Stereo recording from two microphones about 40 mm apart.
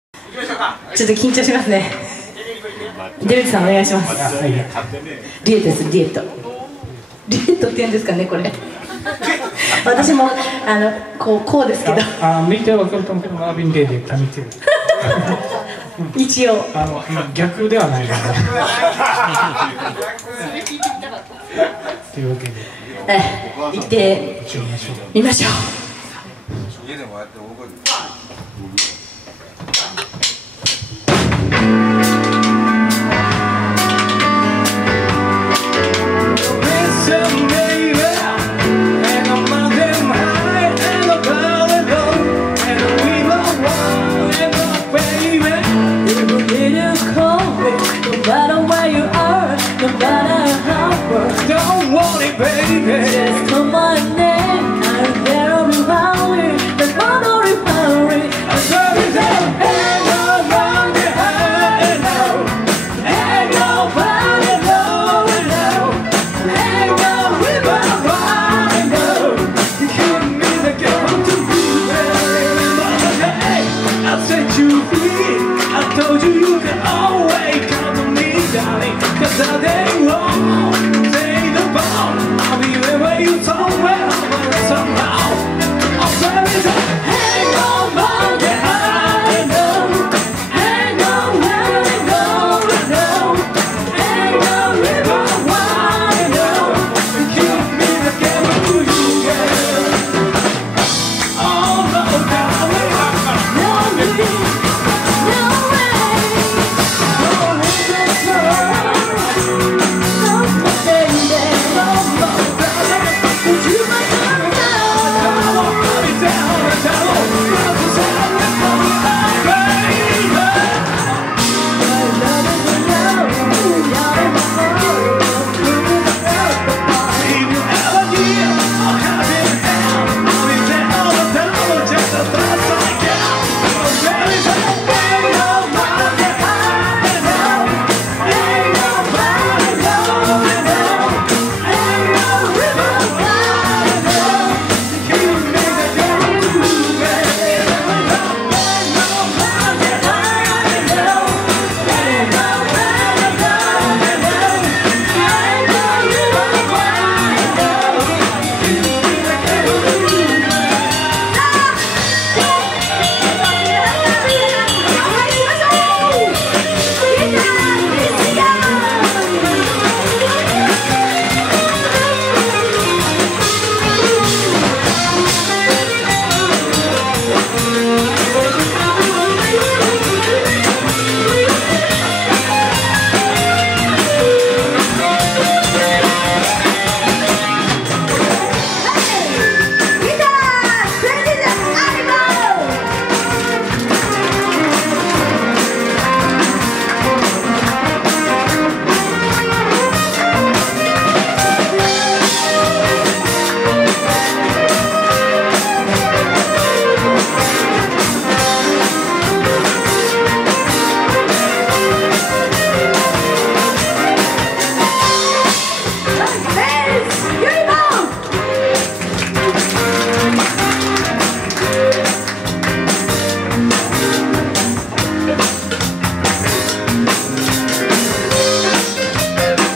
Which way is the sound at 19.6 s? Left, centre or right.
Centre.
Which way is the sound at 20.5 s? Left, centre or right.
Centre.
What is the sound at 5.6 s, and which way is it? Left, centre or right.
A woman's voice, left.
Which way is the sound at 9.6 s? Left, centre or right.
Left.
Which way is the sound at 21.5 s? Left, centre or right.
Centre.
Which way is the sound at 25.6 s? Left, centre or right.
Left.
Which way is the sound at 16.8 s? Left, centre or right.
Centre.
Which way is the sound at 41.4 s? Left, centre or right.
Left.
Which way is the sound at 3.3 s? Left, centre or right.
Centre.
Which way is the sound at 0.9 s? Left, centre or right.
Left.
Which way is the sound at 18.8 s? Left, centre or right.
Centre.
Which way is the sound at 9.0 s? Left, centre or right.
Centre.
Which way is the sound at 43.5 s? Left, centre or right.
Centre.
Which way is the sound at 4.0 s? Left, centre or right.
Left.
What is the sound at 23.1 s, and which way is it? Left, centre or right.
A man's voice, left.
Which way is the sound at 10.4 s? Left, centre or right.
Centre.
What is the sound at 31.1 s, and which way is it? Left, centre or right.
Music, centre.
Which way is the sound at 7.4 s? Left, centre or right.
Left.